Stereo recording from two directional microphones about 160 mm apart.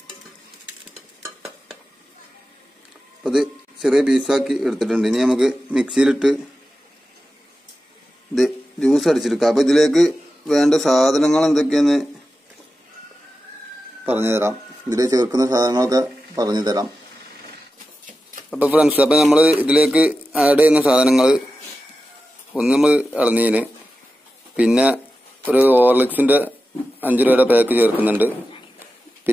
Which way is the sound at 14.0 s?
15° right (ahead or behind).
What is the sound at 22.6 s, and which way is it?
A man's voice, 5° right (ahead or behind).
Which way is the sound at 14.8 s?
20° right (ahead or behind).